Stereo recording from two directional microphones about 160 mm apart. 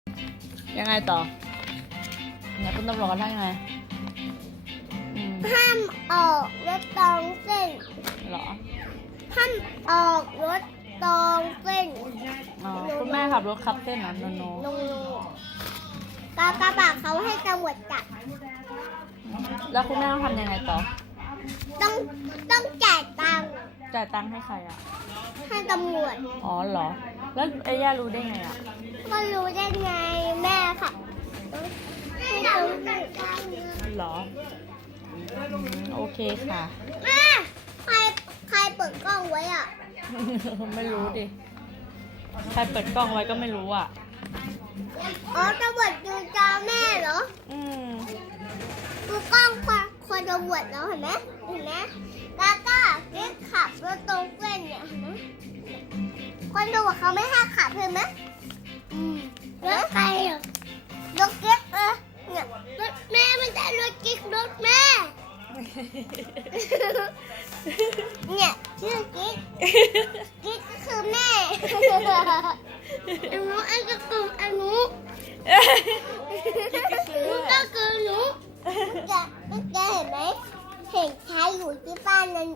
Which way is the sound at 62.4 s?
20° right (ahead or behind).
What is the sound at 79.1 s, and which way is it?
A child's voice, 25° right (ahead or behind).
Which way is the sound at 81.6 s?
15° right (ahead or behind).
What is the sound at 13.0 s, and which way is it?
A child's voice, 15° right (ahead or behind).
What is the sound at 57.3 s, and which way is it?
A child's voice, 20° right (ahead or behind).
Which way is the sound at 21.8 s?
20° right (ahead or behind).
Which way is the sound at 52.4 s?
10° right (ahead or behind).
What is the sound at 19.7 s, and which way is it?
A child's voice, 15° right (ahead or behind).